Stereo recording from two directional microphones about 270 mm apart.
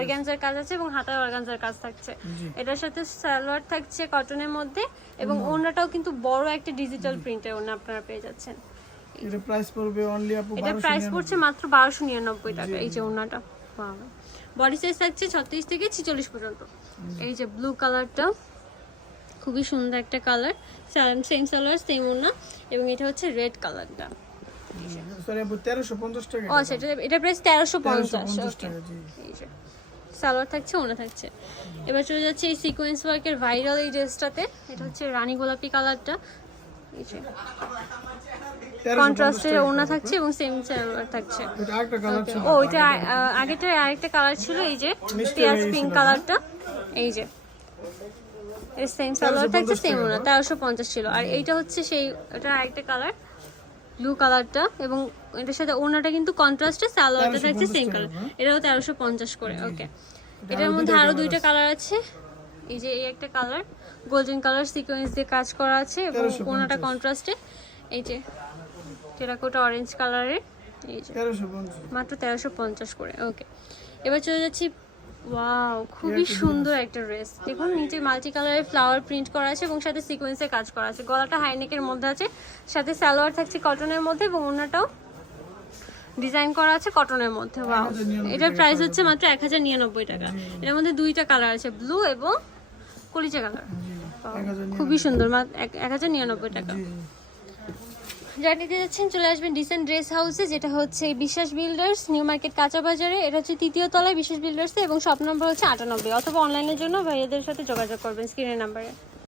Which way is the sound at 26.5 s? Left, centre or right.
Centre.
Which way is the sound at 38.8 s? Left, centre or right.
Centre.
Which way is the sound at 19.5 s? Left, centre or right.
Centre.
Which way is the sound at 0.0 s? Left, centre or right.
Centre.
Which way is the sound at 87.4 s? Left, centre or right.
Centre.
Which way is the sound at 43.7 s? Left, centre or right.
Centre.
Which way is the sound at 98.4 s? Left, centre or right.
Centre.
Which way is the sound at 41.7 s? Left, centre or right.
Centre.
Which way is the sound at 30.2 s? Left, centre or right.
Centre.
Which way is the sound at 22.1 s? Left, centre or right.
Left.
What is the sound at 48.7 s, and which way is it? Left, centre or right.
A woman's voice, centre.